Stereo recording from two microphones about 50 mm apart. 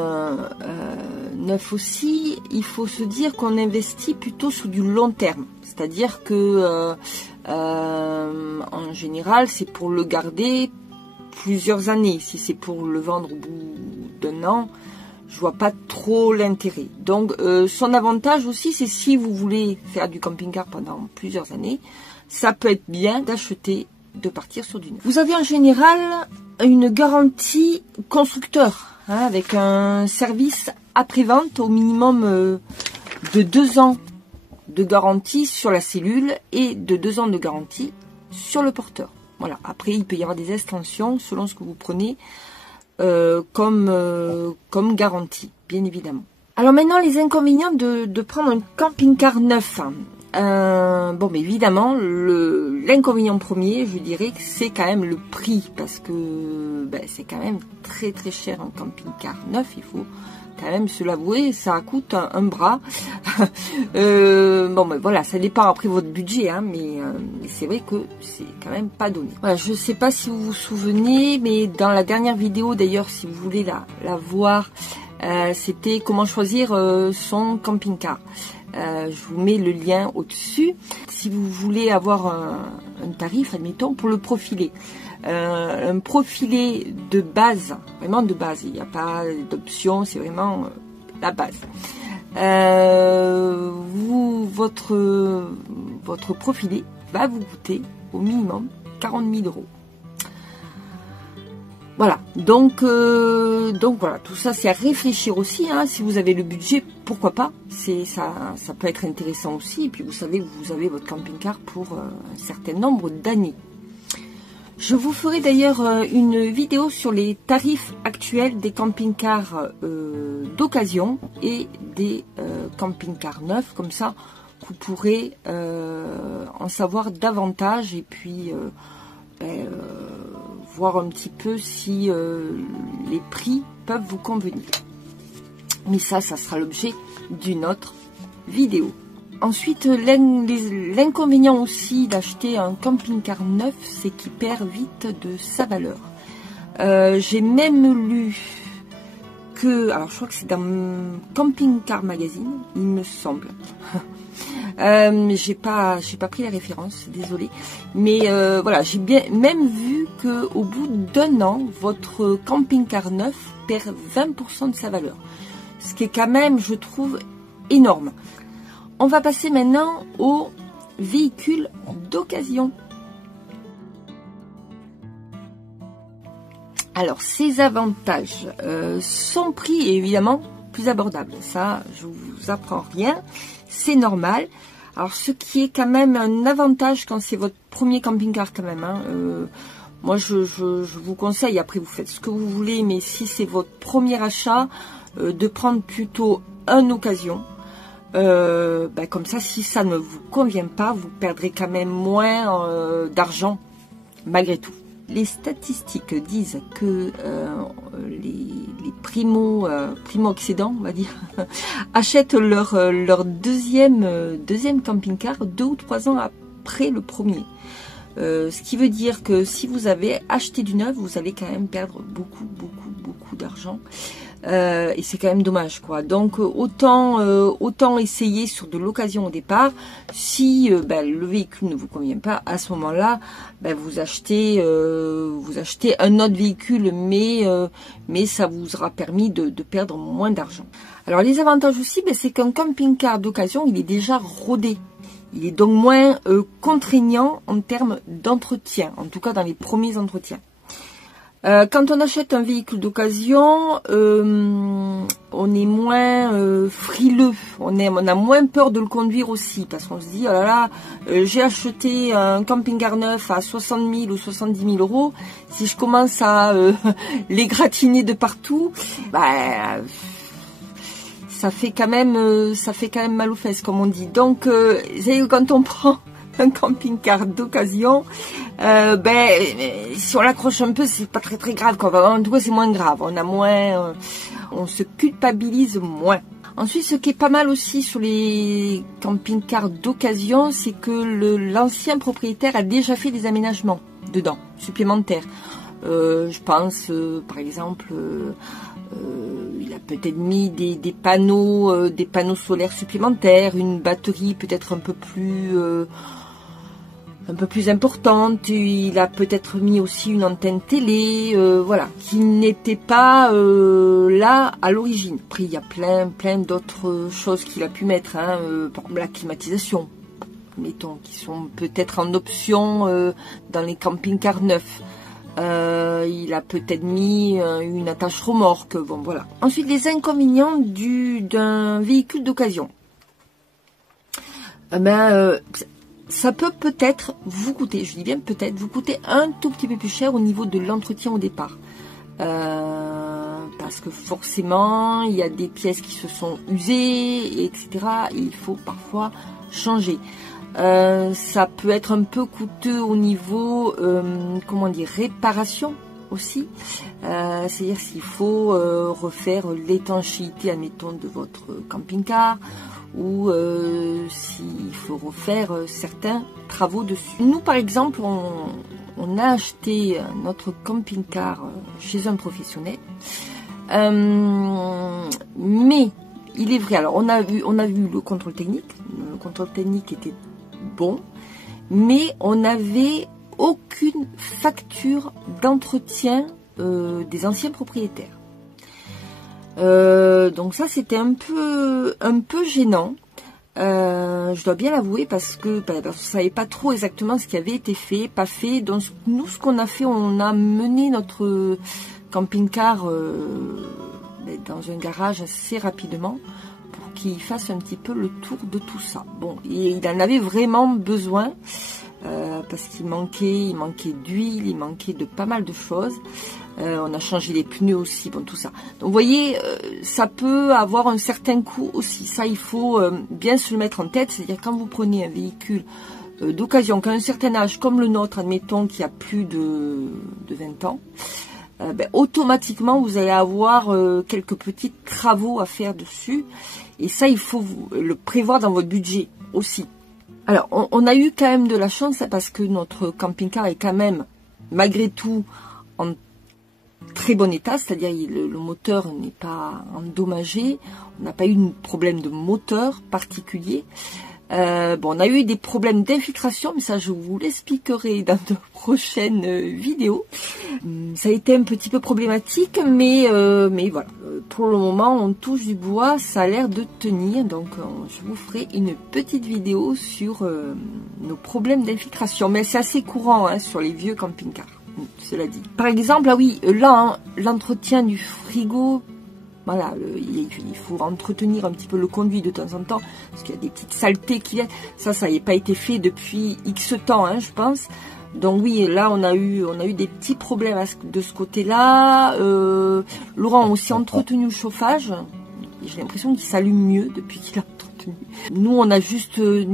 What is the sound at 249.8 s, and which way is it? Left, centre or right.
Speech, right.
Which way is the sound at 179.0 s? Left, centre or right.
Centre.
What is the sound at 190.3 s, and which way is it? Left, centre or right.
A woman's voice, right.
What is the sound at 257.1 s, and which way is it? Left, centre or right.
Speech, centre.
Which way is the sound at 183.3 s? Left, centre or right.
Centre.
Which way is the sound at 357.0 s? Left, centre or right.
Right.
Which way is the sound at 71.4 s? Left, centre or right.
Right.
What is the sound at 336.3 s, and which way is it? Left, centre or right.
Speech, centre.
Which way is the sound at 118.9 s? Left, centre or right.
Right.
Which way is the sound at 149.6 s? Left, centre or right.
Right.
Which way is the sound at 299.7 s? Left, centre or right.
Right.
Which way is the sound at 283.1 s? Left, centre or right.
Right.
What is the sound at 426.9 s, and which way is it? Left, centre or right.
Speech, centre.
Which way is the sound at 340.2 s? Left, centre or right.
Right.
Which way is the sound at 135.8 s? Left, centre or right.
Right.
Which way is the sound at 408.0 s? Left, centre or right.
Right.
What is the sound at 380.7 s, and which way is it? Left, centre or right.
Music, right.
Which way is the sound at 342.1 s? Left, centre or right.
Right.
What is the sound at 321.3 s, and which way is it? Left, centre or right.
Speech, centre.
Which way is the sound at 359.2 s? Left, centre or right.
Right.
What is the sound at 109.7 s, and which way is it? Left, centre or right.
Speech, right.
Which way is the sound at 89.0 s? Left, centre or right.
Right.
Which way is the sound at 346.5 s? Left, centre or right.
Centre.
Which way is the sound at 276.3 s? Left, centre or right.
Right.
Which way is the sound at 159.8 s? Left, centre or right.
Right.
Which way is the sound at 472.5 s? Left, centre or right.
Right.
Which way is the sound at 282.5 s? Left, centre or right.
Centre.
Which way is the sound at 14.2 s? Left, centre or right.
Right.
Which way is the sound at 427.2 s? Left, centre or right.
Right.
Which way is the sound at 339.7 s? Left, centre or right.
Centre.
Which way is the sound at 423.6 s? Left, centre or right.
Right.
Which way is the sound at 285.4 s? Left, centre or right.
Right.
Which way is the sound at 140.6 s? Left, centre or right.
Right.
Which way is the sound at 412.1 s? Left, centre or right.
Right.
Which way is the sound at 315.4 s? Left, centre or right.
Centre.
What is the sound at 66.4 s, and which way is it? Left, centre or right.
A woman's voice, right.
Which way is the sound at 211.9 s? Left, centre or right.
Centre.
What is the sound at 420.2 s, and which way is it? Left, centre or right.
Music, right.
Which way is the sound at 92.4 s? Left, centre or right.
Right.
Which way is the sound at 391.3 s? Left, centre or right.
Right.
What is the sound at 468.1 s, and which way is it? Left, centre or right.
Speech, right.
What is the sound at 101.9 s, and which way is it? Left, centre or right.
Speech, right.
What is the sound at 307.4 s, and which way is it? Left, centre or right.
Music, right.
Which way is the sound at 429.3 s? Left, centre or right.
Right.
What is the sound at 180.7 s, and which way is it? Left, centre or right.
A woman's voice, right.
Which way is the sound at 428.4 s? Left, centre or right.
Right.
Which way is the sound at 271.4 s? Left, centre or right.
Right.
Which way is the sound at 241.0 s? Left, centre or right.
Centre.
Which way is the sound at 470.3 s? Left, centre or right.
Right.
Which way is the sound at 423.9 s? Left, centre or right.
Right.